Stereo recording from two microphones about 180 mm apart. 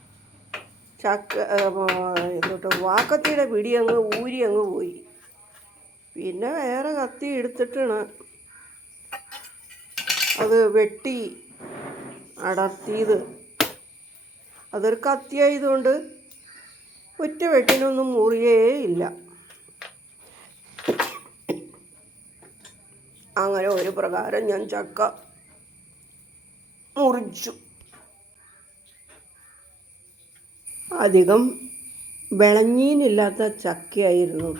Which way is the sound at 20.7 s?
5° right (ahead or behind).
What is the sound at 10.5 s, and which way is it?
Speech, 15° right (ahead or behind).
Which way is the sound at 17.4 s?
15° right (ahead or behind).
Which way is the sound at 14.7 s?
15° right (ahead or behind).